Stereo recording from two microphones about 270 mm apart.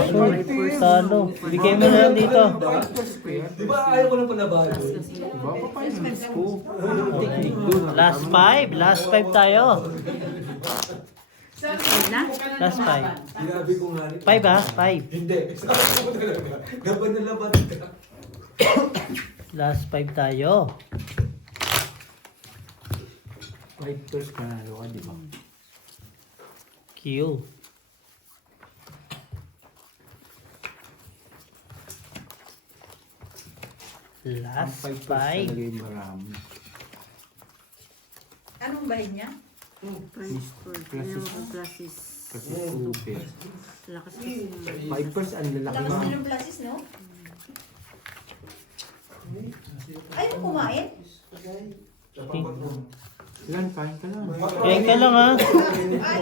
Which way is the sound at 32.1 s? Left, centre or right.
Left.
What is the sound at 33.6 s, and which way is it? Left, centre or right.
Dog, left.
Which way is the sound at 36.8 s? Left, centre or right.
Left.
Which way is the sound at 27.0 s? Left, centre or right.
Left.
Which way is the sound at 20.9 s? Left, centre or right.
Centre.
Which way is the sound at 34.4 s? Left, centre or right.
Left.